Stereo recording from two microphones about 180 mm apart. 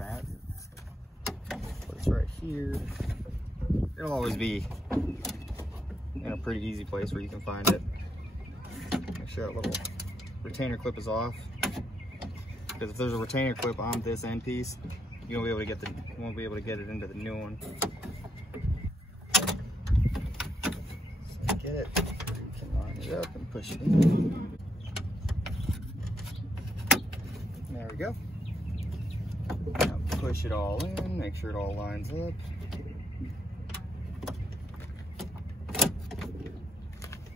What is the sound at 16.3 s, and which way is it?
Speech, 10° left (ahead or behind).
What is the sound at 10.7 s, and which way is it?
Speech, 5° left (ahead or behind).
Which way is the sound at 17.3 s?
Centre (ahead or behind).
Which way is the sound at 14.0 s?
15° left (ahead or behind).